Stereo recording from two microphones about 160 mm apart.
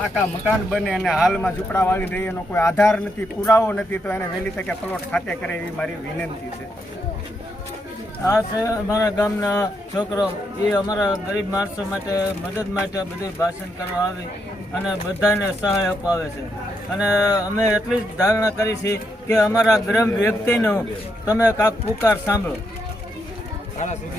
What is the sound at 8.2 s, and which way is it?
Speech, 20° left (ahead or behind).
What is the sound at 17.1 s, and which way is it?
A man's voice, 20° left (ahead or behind).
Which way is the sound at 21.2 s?
20° left (ahead or behind).